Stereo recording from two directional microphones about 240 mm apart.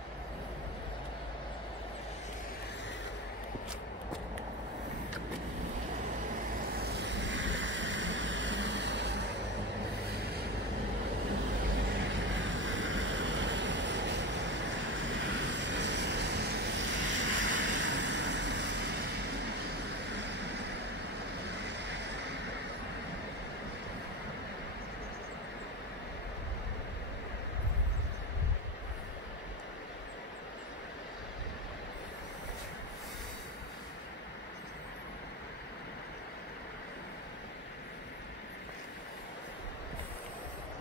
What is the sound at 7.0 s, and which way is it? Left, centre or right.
Vehicle, right.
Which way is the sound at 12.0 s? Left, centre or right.
Right.